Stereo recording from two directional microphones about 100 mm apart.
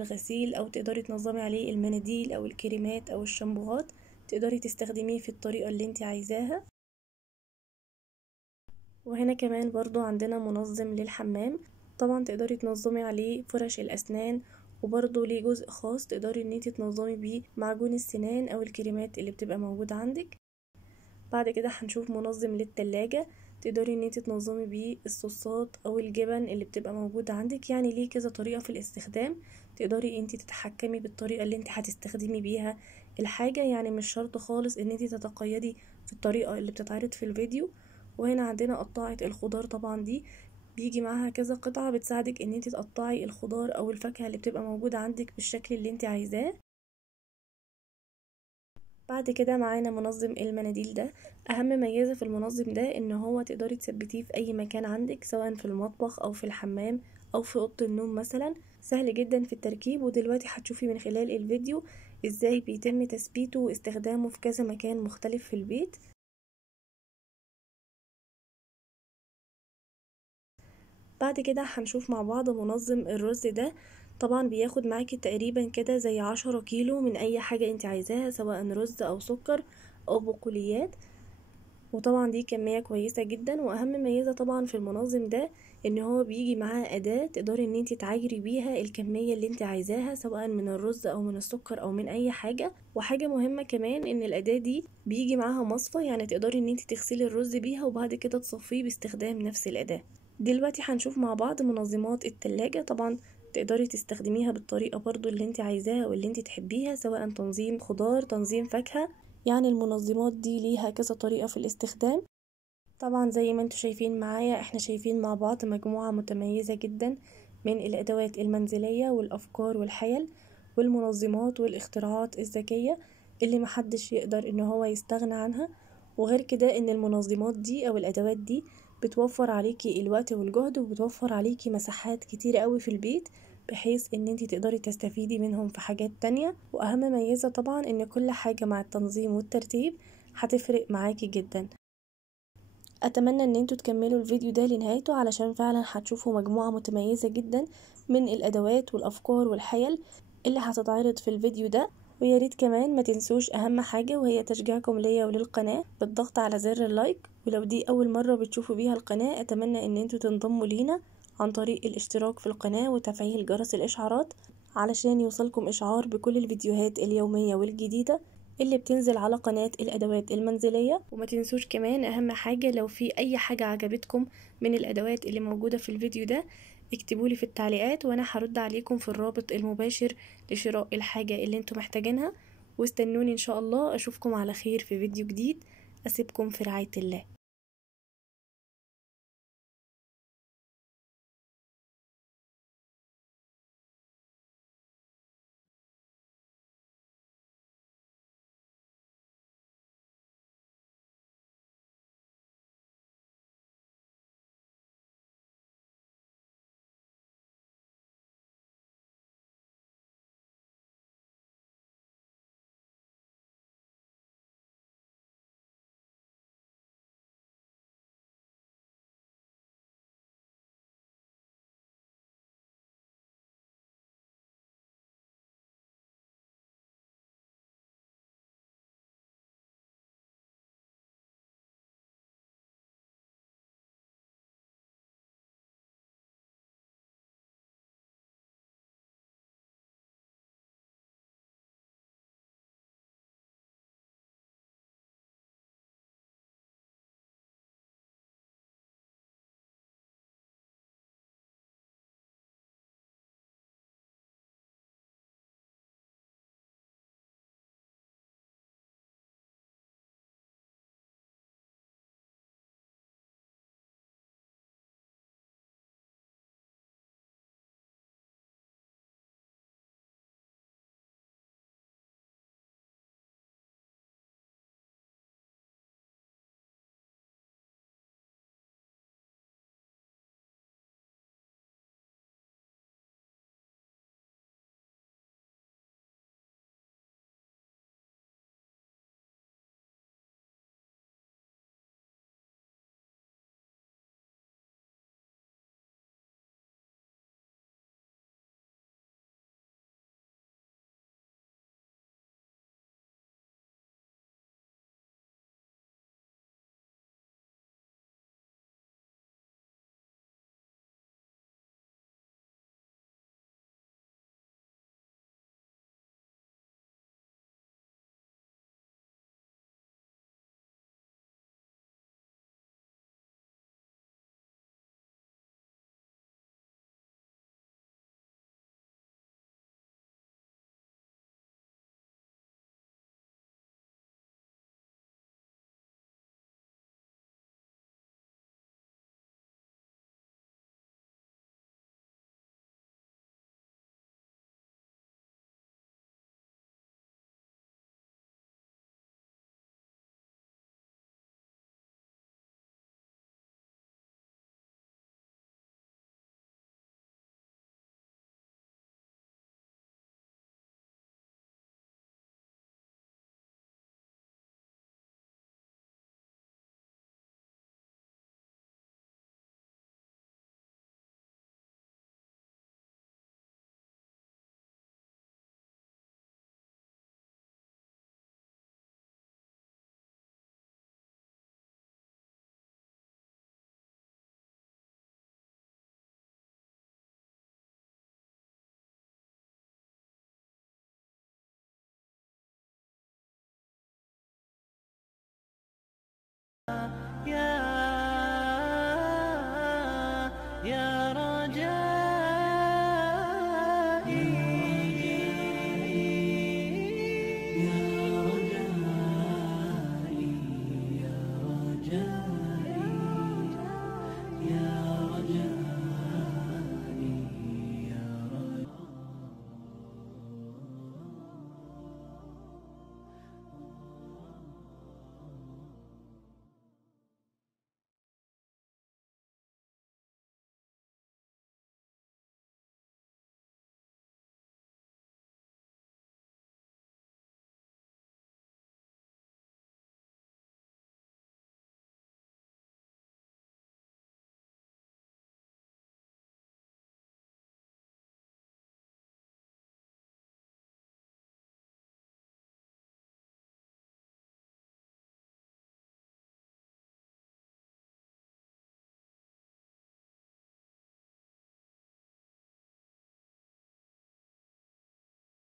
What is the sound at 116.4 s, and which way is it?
A woman's voice, 25° right (ahead or behind).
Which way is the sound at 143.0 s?
40° right (ahead or behind).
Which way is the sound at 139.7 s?
30° right (ahead or behind).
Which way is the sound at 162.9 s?
25° right (ahead or behind).